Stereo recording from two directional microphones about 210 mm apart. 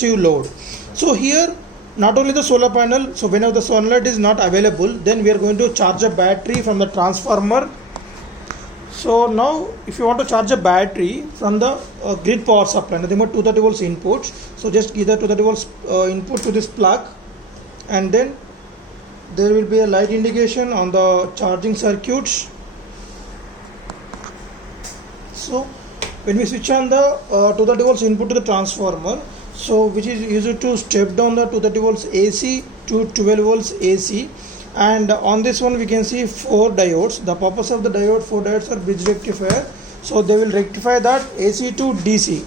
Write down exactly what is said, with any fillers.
load. So here not only the solar panel, so whenever the sunlight is not available, then we are going to charge a battery from the transformer. So now if you want to charge a battery from the uh, grid power supply, nothing but two thirty volts input, so just give the two thirty volts uh, input to this plug, and then there will be a light indication on the charging circuits. So when we switch on the uh, two thirty volts input to the transformer, so which is used to step down the two thirty volts A C to twelve volts A C, and on this one we can see four diodes. The purpose of the diode, four diodes are bridge rectifier, so they will rectify that A C to D C.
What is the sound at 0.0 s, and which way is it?
Speech, 40° right (ahead or behind).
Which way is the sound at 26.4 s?
40° right (ahead or behind).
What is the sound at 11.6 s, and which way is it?
Speech, 30° right (ahead or behind).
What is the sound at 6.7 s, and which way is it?
Speech, 20° right (ahead or behind).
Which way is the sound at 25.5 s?
20° right (ahead or behind).